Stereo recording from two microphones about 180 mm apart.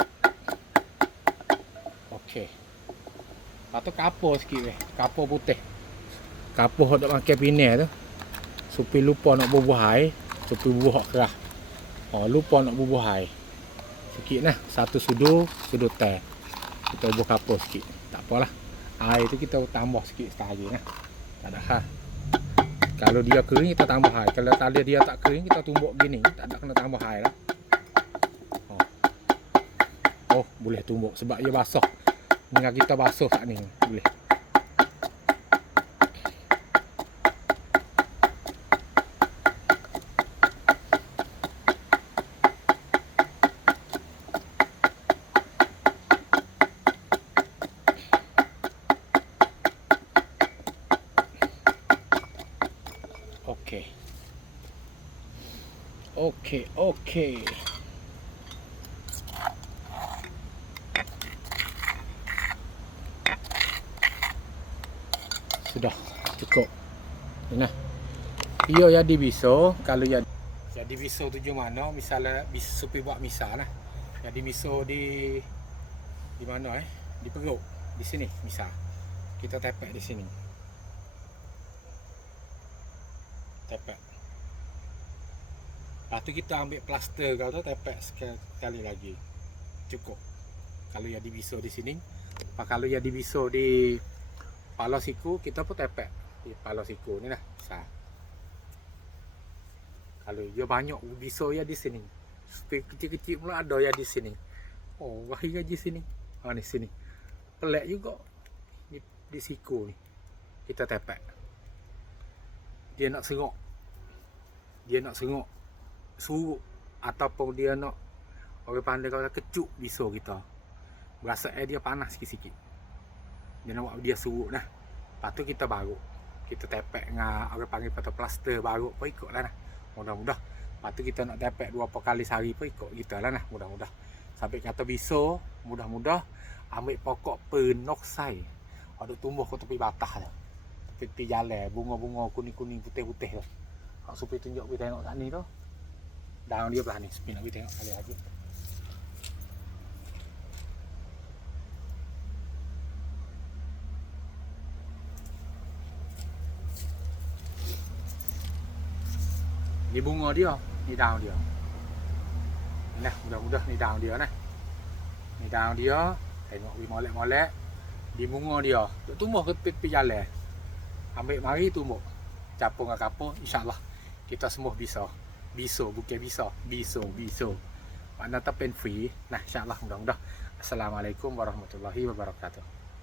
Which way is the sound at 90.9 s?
40° right (ahead or behind).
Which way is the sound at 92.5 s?
20° right (ahead or behind).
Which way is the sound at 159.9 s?
20° right (ahead or behind).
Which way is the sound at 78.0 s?
40° right (ahead or behind).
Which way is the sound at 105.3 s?
20° right (ahead or behind).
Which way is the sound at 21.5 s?
55° right (ahead or behind).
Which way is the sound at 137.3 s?
15° right (ahead or behind).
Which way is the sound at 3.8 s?
40° right (ahead or behind).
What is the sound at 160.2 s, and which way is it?
Speech, 20° right (ahead or behind).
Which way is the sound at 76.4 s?
40° right (ahead or behind).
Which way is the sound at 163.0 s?
15° right (ahead or behind).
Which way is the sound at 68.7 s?
30° right (ahead or behind).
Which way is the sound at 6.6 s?
55° right (ahead or behind).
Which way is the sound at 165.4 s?
20° right (ahead or behind).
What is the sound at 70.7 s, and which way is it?
Speech, 35° right (ahead or behind).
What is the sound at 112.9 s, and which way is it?
Speech, 15° right (ahead or behind).